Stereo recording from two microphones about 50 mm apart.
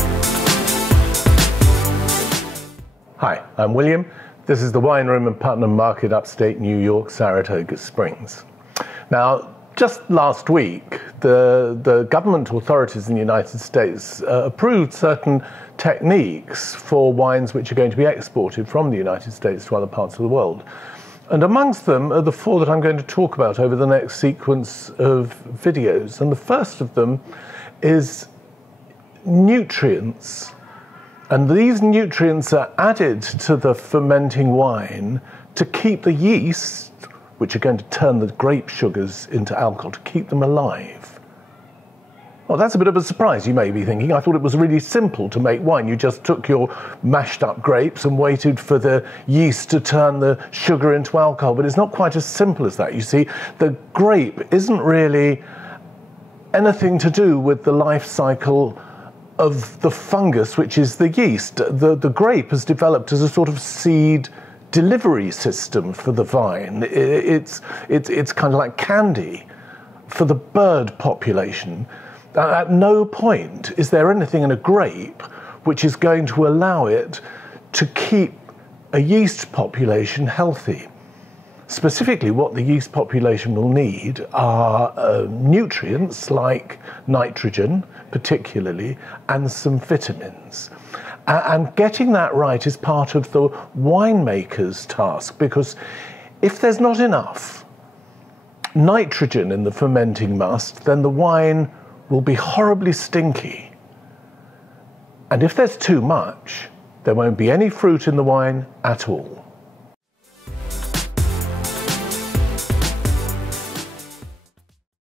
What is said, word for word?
Hi, I'm William. This is the wine room in Putnam Market, upstate New York, Saratoga Springs. Now, just last week, the, the government authorities in the United States uh, approved certain techniques for wines which are going to be exported from the United States to other parts of the world. And amongst them are the four that I'm going to talk about over the next sequence of videos. And the first of them is nutrients. And these nutrients are added to the fermenting wine to keep the yeast, which are going to turn the grape sugars into alcohol, to keep them alive. Well, that's a bit of a surprise, you may be thinking. I thought it was really simple to make wine. You just took your mashed up grapes and waited for the yeast to turn the sugar into alcohol. But it's not quite as simple as that. You see, the grape isn't really anything to do with the life cycle of the fungus, which is the yeast. The, the grape has developed as a sort of seed delivery system for the vine. It, it's, it's, it's kind of like candy for the bird population. At no point is there anything in a grape which is going to allow it to keep a yeast population healthy. Specifically, what the yeast population will need are uh, nutrients like nitrogen, particularly, and some vitamins. Uh, and getting that right is part of the winemaker's task, because if there's not enough nitrogen in the fermenting must, then the wine will be horribly stinky. And if there's too much, there won't be any fruit in the wine at all.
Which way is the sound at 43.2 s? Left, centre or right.
Right.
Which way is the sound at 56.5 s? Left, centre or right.
Right.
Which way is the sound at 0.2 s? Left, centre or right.
Centre.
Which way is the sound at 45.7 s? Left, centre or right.
Right.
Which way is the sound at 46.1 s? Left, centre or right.
Right.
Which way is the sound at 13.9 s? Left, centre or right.
Right.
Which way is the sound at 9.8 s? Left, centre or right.
Right.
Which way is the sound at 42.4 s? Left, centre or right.
Right.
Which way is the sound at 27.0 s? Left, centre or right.
Right.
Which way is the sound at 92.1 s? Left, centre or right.
Right.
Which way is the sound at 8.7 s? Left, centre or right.
Right.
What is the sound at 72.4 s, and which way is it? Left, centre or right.
Speech, right.